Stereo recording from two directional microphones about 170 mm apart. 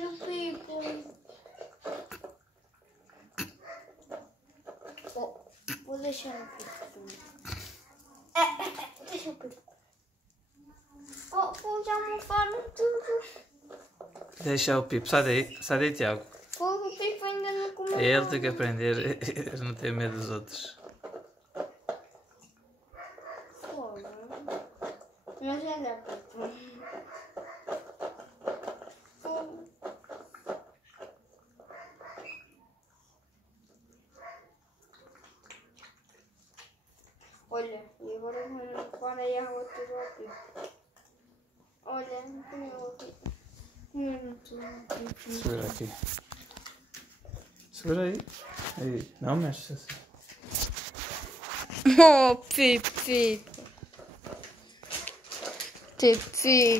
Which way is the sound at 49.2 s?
10° right (ahead or behind).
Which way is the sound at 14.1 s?
5° right (ahead or behind).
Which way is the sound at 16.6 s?
30° left (ahead or behind).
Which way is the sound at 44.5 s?
70° left (ahead or behind).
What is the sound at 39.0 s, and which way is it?
Speech, 30° left (ahead or behind).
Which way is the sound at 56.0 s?
20° left (ahead or behind).